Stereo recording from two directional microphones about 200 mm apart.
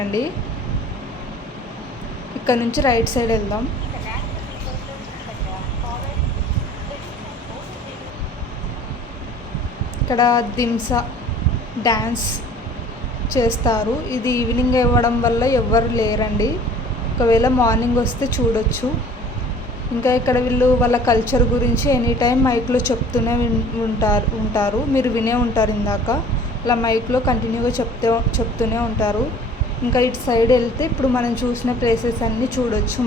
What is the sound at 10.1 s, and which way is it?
A woman's voice, 20° left (ahead or behind).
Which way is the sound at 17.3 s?
15° left (ahead or behind).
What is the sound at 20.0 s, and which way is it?
Speech, 15° left (ahead or behind).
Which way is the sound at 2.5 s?
15° left (ahead or behind).